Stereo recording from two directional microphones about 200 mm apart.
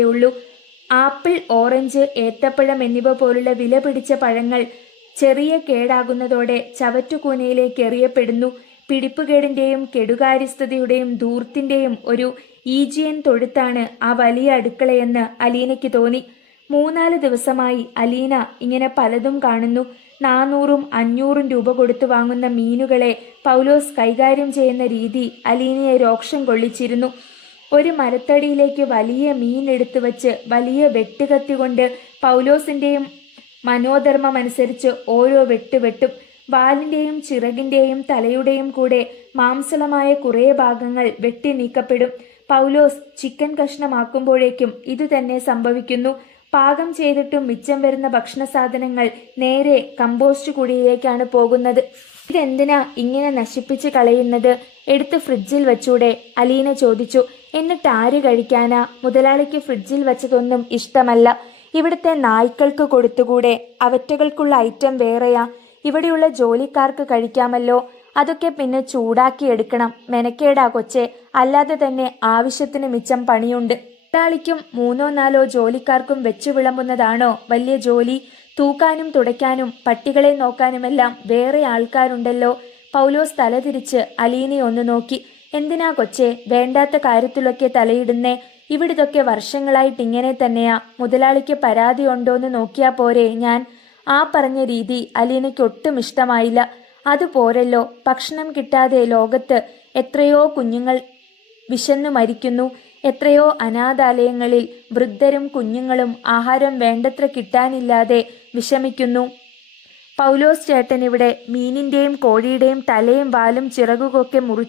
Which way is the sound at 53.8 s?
55° left (ahead or behind).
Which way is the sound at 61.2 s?
25° right (ahead or behind).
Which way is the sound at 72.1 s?
20° left (ahead or behind).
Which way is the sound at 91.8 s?
25° left (ahead or behind).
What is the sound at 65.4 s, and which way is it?
A woman's voice, 10° left (ahead or behind).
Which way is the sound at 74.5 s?
25° left (ahead or behind).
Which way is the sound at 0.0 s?
50° left (ahead or behind).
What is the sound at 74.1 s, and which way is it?
Speech, 35° left (ahead or behind).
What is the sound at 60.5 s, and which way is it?
A woman's voice, 25° left (ahead or behind).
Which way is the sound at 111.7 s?
60° left (ahead or behind).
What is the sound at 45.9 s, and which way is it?
A woman's voice, 55° left (ahead or behind).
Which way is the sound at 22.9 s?
55° left (ahead or behind).